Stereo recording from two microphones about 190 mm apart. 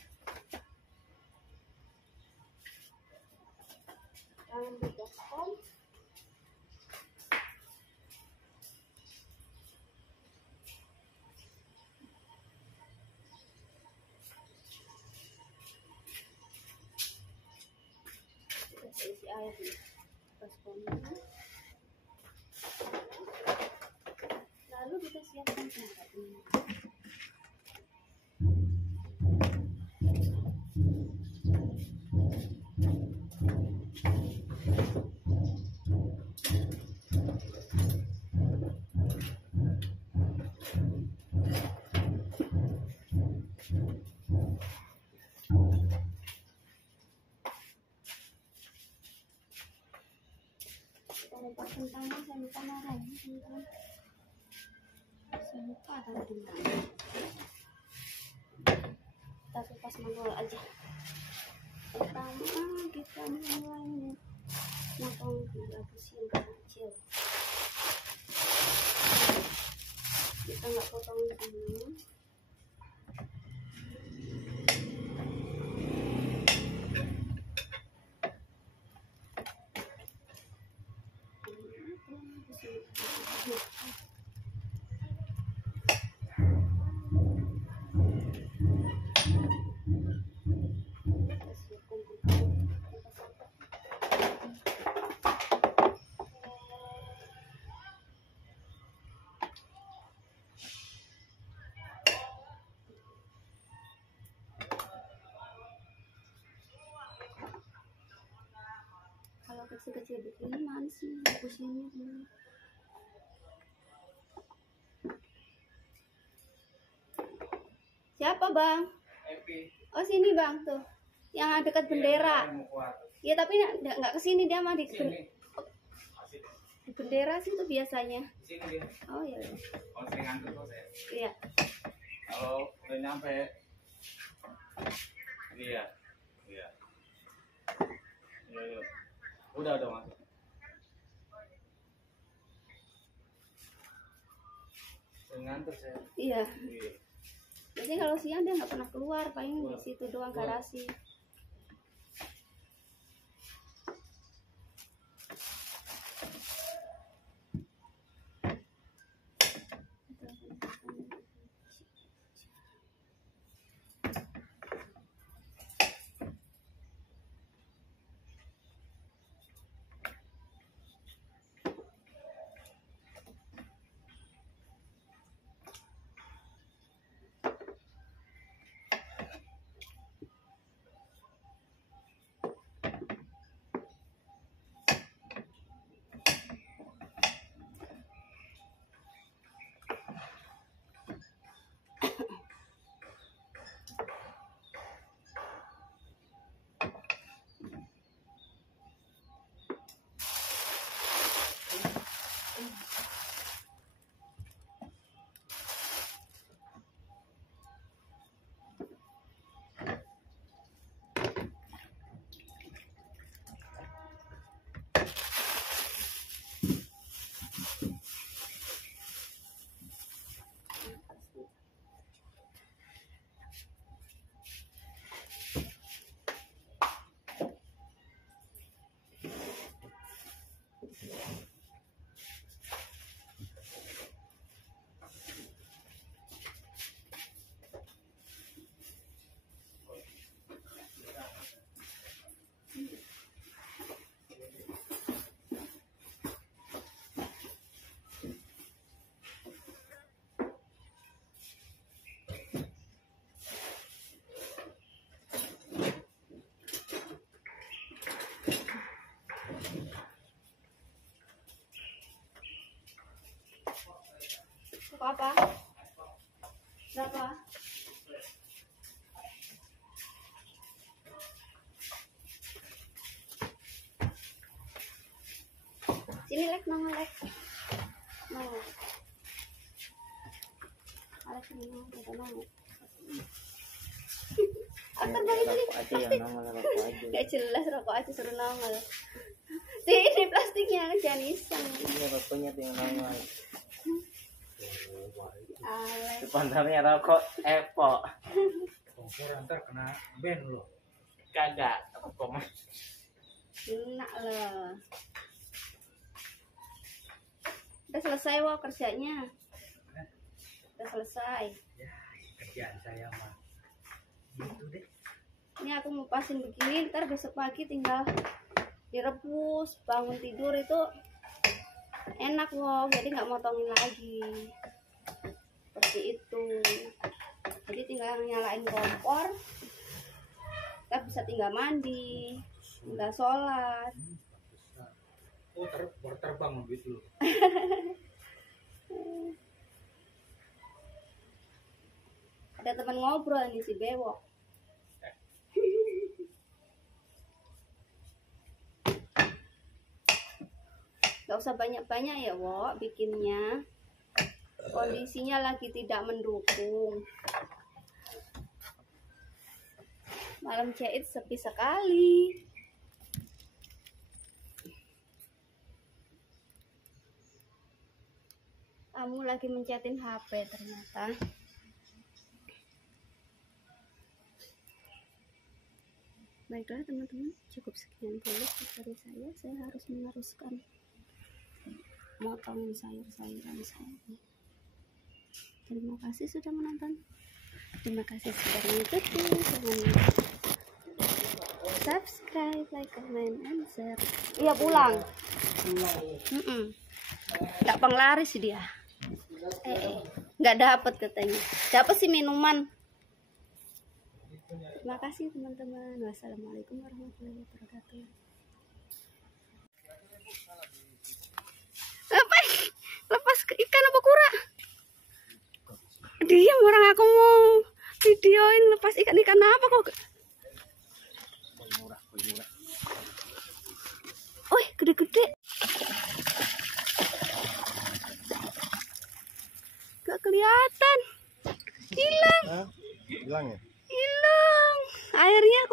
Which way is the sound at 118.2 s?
10° left (ahead or behind).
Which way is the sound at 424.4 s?
20° right (ahead or behind).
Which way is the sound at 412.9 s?
5° right (ahead or behind).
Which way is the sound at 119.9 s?
5° left (ahead or behind).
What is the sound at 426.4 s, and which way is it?
Splash, 5° left (ahead or behind).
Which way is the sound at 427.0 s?
35° right (ahead or behind).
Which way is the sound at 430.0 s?
15° right (ahead or behind).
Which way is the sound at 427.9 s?
40° right (ahead or behind).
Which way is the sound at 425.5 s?
40° right (ahead or behind).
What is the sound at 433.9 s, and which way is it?
Child singing, 10° left (ahead or behind).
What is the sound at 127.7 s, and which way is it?
A woman's voice, 10° left (ahead or behind).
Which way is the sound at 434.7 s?
40° left (ahead or behind).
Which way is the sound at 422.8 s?
20° right (ahead or behind).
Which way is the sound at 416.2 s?
5° right (ahead or behind).